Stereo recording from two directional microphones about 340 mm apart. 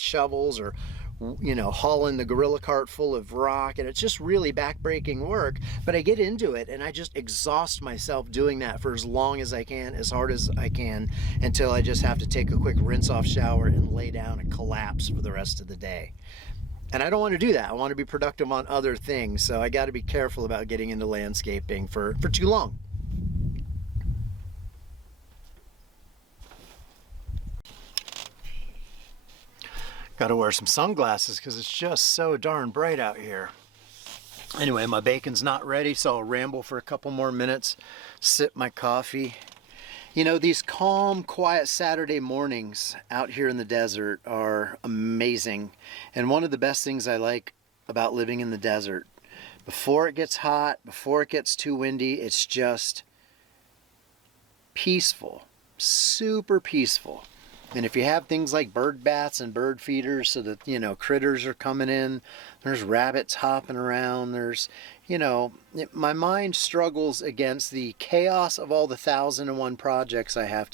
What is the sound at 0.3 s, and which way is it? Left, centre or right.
Speech, centre.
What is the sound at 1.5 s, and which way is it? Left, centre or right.
Speech, centre.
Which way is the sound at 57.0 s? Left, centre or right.
Right.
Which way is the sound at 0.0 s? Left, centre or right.
Centre.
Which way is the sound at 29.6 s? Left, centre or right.
Centre.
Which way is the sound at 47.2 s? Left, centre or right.
Centre.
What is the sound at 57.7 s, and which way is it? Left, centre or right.
Speech, centre.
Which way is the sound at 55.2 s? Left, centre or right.
Centre.